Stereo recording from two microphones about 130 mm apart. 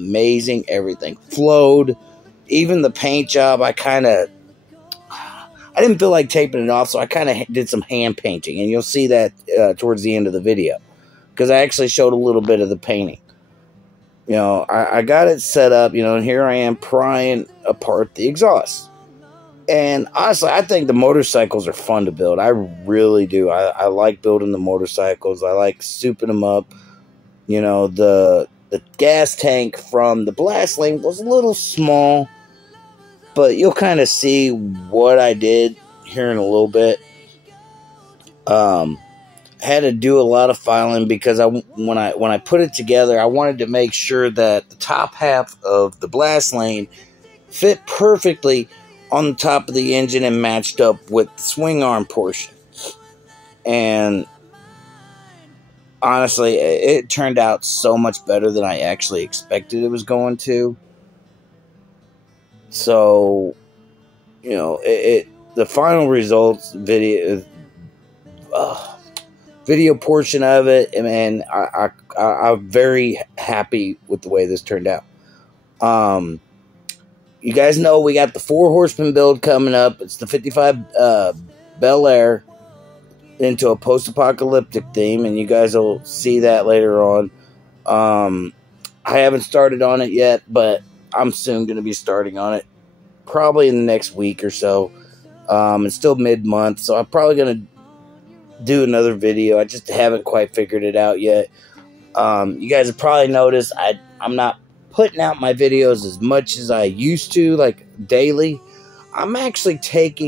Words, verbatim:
amazing. Everything flowed. Even the paint job, I kind of, I didn't feel like taping it off, so I kind of did some hand painting. And you'll see that uh, towards the end of the video, because I actually showed a little bit of the painting. You know, I, I got it set up, you know, and here I am prying apart the exhaust. And honestly, I think the motorcycles are fun to build. I really do. I, I like building the motorcycles. I like souping them up. You know, the the gas tank from the Blast Lane was a little small, but you'll kind of see what I did here in a little bit. Um, I had to do a lot of filing because I when I when I put it together, I wanted to make sure that the top half of the Blast Lane fit perfectly on the top of the engine and matched up with the swing arm portion. And honestly, it turned out so much better than I actually expected it was going to. So, you know, it, it the final results video, uh, video portion of it, and I, I, I'm very happy with the way this turned out. Um, you guys know we got the four horseman build coming up. It's the fifty-five uh, Bel Air into a post-apocalyptic theme, and you guys will see that later on. Um, I haven't started on it yet, but I'm soon going to be starting on it, probably in the next week or so. Um, it's still mid-month, so I'm probably going to do another video. I just haven't quite figured it out yet. Um, you guys have probably noticed I, I'm not putting out my videos as much as I used to, like daily. I'm actually taking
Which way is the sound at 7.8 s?
10° right (ahead or behind).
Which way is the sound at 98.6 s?
15° right (ahead or behind).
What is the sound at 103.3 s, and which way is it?
Speech, 5° right (ahead or behind).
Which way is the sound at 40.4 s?
90° right.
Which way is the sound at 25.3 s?
30° right (ahead or behind).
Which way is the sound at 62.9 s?
10° right (ahead or behind).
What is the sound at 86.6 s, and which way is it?
Speech, 10° right (ahead or behind).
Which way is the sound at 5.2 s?
Centre (ahead or behind).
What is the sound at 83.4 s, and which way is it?
Speech, 20° right (ahead or behind).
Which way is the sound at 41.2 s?
10° right (ahead or behind).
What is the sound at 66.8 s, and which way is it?
Speech, 15° right (ahead or behind).